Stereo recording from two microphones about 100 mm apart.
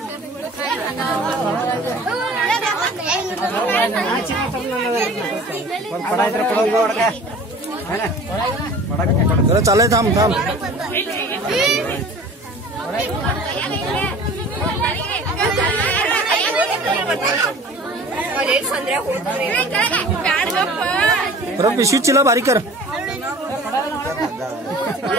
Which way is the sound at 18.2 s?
15° right (ahead or behind).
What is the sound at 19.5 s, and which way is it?
Speech, 15° left (ahead or behind).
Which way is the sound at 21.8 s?
30° right (ahead or behind).